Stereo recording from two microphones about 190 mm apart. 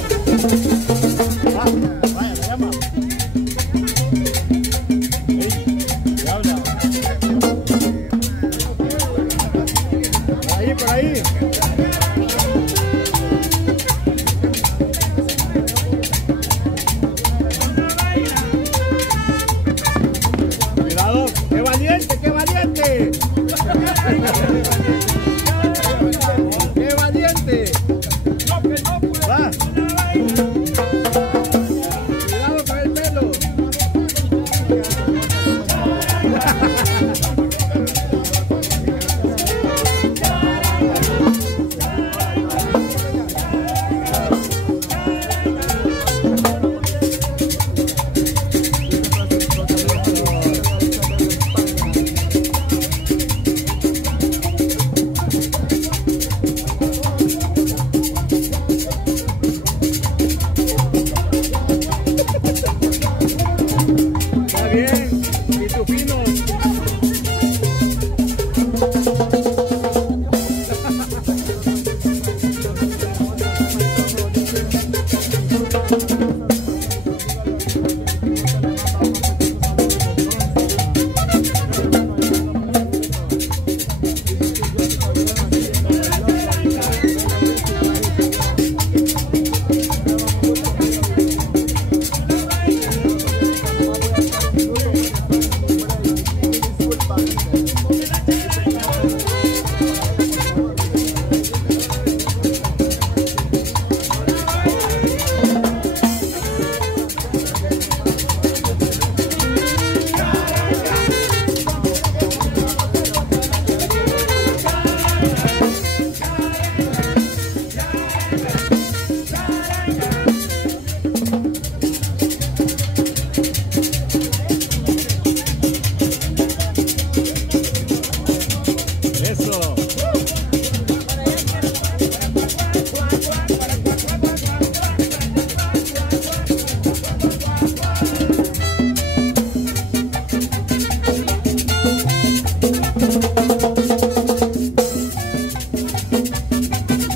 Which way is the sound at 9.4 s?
50° left (ahead or behind).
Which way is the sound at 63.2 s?
50° left (ahead or behind).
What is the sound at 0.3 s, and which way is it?
Music, 60° left (ahead or behind).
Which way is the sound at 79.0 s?
60° left (ahead or behind).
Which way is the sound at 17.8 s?
60° left (ahead or behind).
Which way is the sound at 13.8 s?
60° left (ahead or behind).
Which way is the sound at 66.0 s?
50° left (ahead or behind).